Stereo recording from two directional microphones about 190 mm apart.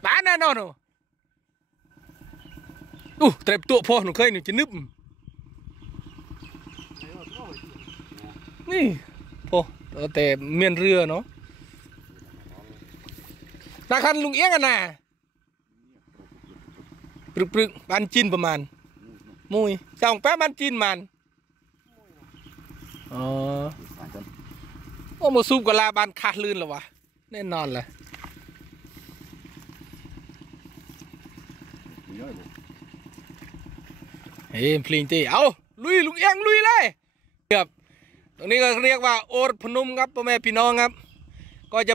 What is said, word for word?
bán nè nó nó u tại tụ phò nó khơi nó chỉ nứtนี่โอ้แต่เมียนเรือเนาะราคาลุงเอี้ยงกันนะปรึกปรึกบ้านจีนประมาณมุ้ยจ่องแป๊บบ้านจีนมันอ๋อโอ้มาซูบกับลาบ้านขาดลื่นหรอวะแน่นอนเลยเฮ้ยพลิงตีเอาลุยลุงเอี้ยงลุยเลยเกือบตรงนี้ก็เรียกว่าโอดพนมครับพ่อแม่พี่น้องครับก็จะ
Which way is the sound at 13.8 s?
20° left (ahead or behind).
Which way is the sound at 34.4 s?
10° left (ahead or behind).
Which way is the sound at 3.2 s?
20° left (ahead or behind).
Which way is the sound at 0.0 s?
10° left (ahead or behind).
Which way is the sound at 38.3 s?
5° left (ahead or behind).